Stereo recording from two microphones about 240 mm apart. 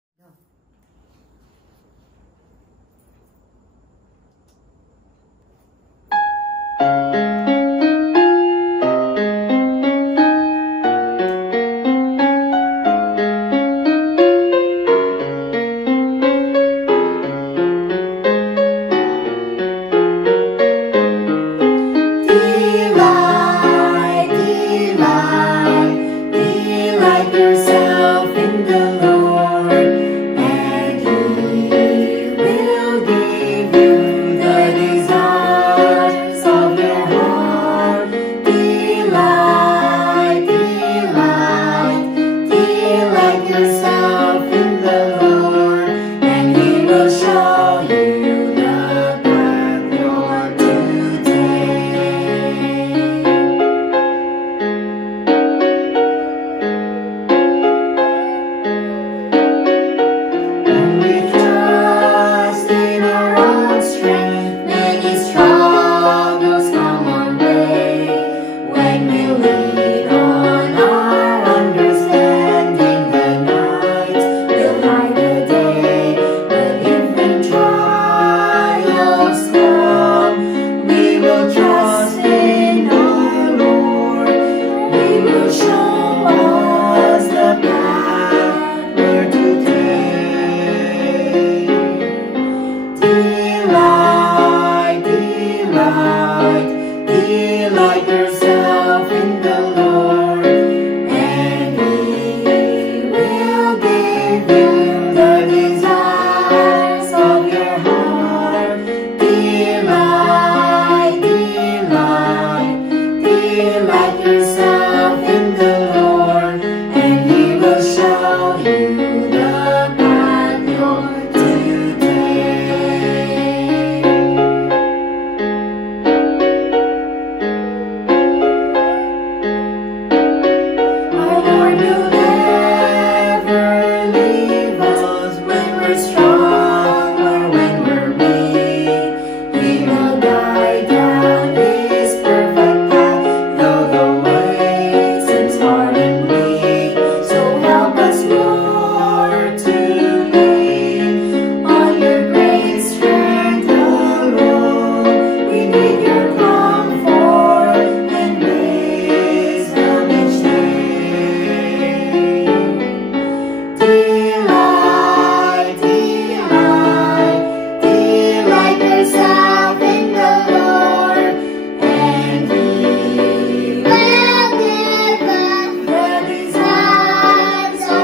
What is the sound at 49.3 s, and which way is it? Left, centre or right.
Music, centre.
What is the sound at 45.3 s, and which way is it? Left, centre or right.
Music, centre.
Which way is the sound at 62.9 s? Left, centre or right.
Centre.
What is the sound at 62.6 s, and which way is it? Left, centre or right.
Music, centre.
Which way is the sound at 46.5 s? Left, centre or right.
Centre.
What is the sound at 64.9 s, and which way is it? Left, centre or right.
Music, centre.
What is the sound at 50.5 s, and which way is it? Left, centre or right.
Music, centre.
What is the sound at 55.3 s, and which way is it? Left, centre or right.
Music, centre.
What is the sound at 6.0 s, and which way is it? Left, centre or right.
Music, centre.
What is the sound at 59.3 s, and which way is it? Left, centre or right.
Music, centre.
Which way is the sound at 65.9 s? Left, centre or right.
Centre.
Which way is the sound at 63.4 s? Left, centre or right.
Centre.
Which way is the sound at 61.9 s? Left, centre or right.
Centre.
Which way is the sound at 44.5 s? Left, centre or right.
Centre.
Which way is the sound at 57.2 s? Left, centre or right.
Centre.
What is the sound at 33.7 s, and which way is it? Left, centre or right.
Music, centre.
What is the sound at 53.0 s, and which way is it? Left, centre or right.
Music, centre.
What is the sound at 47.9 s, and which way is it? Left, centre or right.
Music, centre.